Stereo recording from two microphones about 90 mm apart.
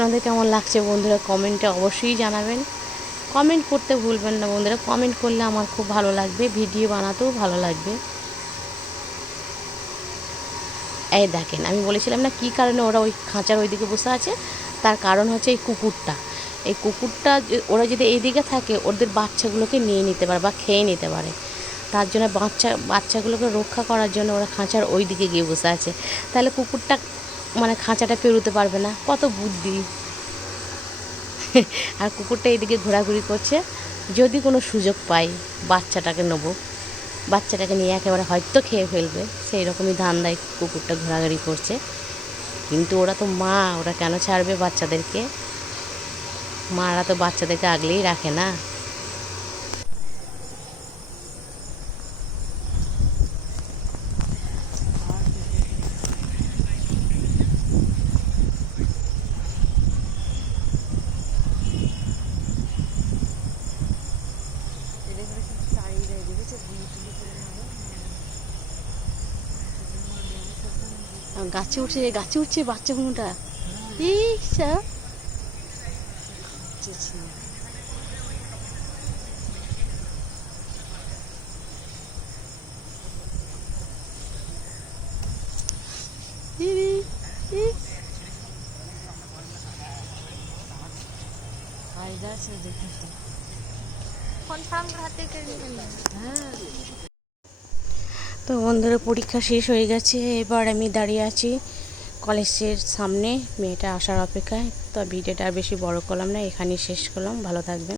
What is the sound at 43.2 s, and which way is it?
Speech, 5° right (ahead or behind).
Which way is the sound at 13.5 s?
15° right (ahead or behind).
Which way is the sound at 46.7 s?
5° right (ahead or behind).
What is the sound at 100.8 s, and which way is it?
Speech, centre (ahead or behind).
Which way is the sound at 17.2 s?
5° right (ahead or behind).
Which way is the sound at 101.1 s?
15° left (ahead or behind).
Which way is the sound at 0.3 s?
5° left (ahead or behind).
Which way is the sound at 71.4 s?
15° right (ahead or behind).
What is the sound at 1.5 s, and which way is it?
Speech, 5° right (ahead or behind).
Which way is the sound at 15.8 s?
10° left (ahead or behind).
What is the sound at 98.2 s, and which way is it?
Speech, 5° left (ahead or behind).